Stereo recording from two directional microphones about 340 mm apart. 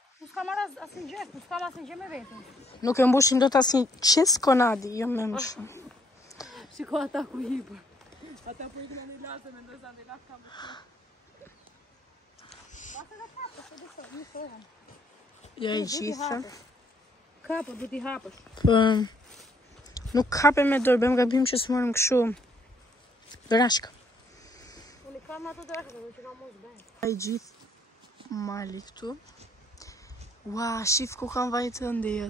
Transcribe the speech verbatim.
Pускam asinđe, pускam asinđe me vetëm. Nuk e mbushim do të asin qes konadi, jo me më shumë. Shiko ata ku hipër. Ata po ikën në lasë, me ndërsa në lasë kam shumë. Basta ka kapë, se dësho, një sohën. Ja i gjithë. Kapë, du t'i hapësh. Po, nuk hape me dorë, bëjmë gabim që s'morëm këshu. Dërashka. Unë i kam ato dërashka, dhe që ka mos bëjmë. Ja i gjithë mali këtu. Ua, shif ku kam vajtë të ndejet.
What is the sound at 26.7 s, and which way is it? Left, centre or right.
Speech, centre.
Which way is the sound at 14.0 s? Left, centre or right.
Left.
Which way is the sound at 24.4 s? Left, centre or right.
Centre.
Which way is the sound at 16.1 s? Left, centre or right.
Centre.